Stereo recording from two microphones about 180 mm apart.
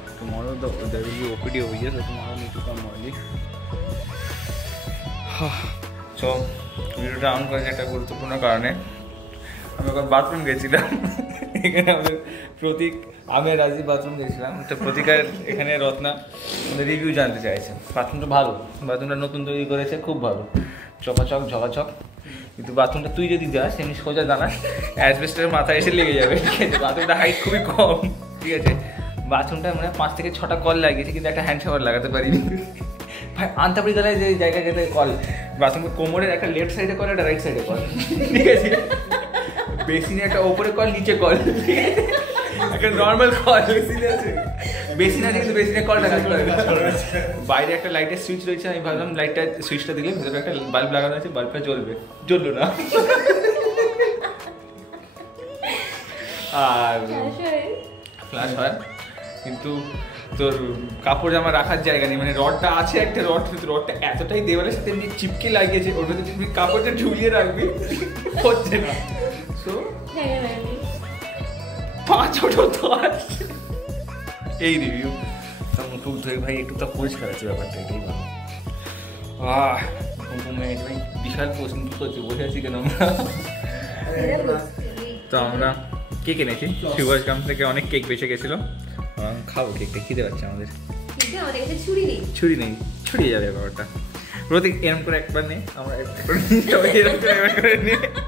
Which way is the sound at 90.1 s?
70° right (ahead or behind).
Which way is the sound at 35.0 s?
15° left (ahead or behind).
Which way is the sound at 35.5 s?
5° right (ahead or behind).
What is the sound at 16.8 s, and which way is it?
Speech, 15° left (ahead or behind).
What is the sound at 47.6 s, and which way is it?
A man's voice, 5° right (ahead or behind).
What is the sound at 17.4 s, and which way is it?
Speech, 10° right (ahead or behind).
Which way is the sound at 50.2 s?
20° right (ahead or behind).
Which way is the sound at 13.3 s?
35° right (ahead or behind).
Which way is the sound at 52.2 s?
Centre (ahead or behind).